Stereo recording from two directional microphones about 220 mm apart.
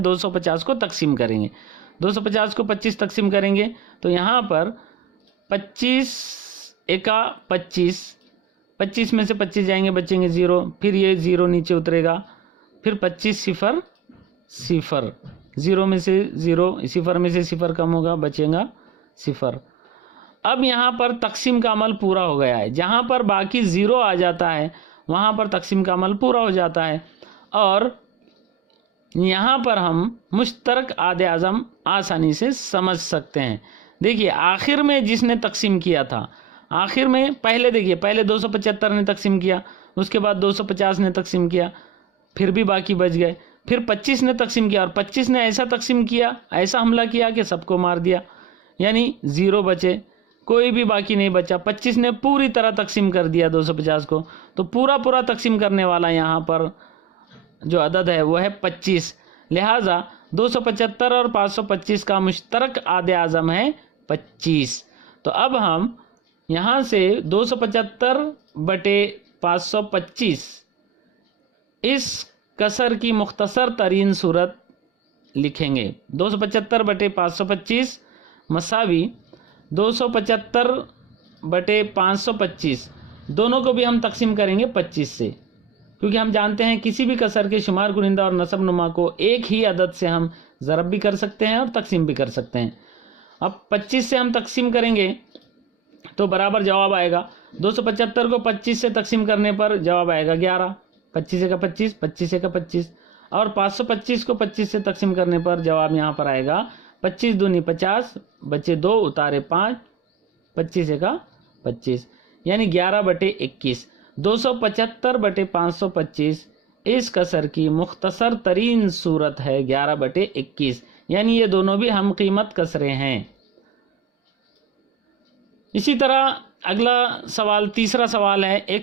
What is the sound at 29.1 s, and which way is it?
Speech, 35° right (ahead or behind).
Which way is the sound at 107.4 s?
30° right (ahead or behind).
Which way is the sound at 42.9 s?
35° right (ahead or behind).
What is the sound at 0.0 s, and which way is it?
Speech, 35° right (ahead or behind).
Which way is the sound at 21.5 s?
35° right (ahead or behind).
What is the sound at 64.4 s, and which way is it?
Speech, 35° right (ahead or behind).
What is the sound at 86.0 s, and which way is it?
Speech, 30° right (ahead or behind).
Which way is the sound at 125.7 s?
30° right (ahead or behind).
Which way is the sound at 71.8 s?
35° right (ahead or behind).